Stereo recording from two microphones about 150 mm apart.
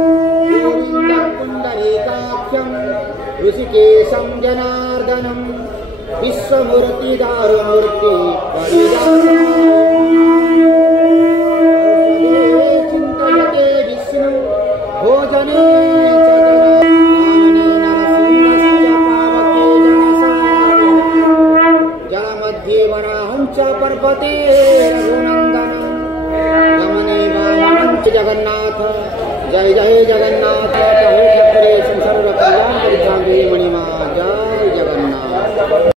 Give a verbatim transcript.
पुंडरीकाक्षं ऋषिकेशं जनार्दनं विश्वमूर्ति दारुमूर्ति चिंतयते विष्णु भोजने जलमध्ये वराहं च पर्वते रघुनंदनं गमने वामनं च जगन्नाथ जय जय जगन्नाथ सर्व कल्याण परित्राण मणिमा जय जगन्नाथ।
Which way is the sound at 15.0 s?
25° right (ahead or behind).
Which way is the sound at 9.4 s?
30° right (ahead or behind).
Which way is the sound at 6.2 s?
35° right (ahead or behind).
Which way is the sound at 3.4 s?
30° right (ahead or behind).